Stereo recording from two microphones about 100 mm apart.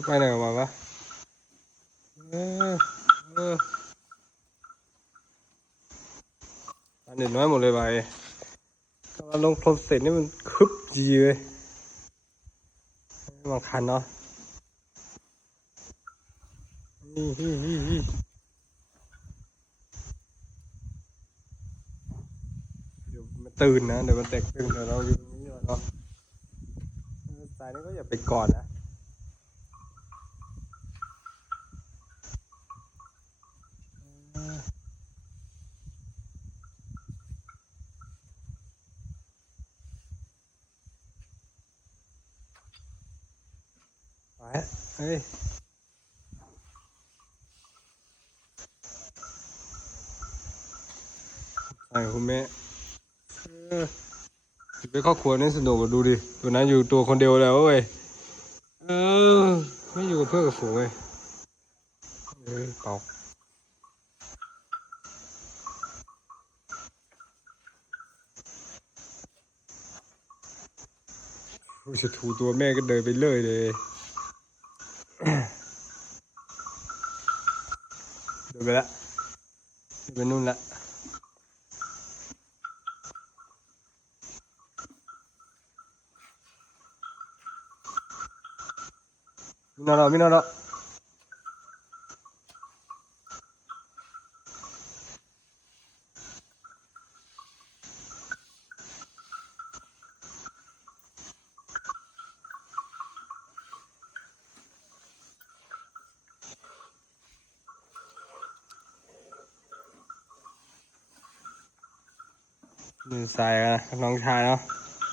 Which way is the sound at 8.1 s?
Centre (ahead or behind).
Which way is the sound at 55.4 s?
35° left (ahead or behind).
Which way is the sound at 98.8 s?
Centre (ahead or behind).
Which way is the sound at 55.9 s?
35° left (ahead or behind).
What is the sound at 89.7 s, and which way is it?
Cricket, 30° left (ahead or behind).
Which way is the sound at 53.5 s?
20° left (ahead or behind).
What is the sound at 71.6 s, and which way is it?
Speech, 25° left (ahead or behind).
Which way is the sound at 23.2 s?
5° left (ahead or behind).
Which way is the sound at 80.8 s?
Centre (ahead or behind).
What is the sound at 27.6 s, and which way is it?
Speech, 25° left (ahead or behind).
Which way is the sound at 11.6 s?
10° left (ahead or behind).